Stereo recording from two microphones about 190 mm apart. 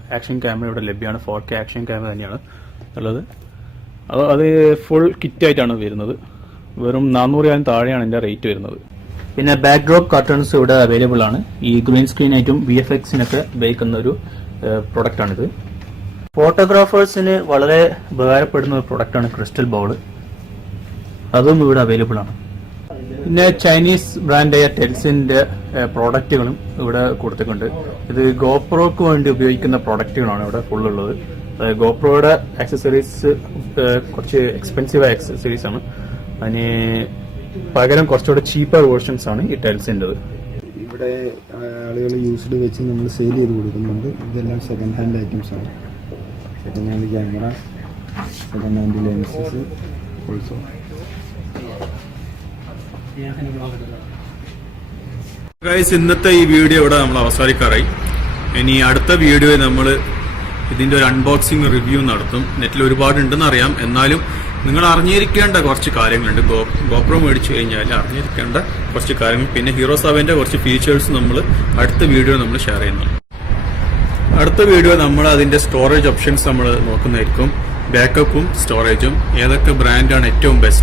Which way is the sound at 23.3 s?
25° right (ahead or behind).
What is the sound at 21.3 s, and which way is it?
Speech, 20° right (ahead or behind).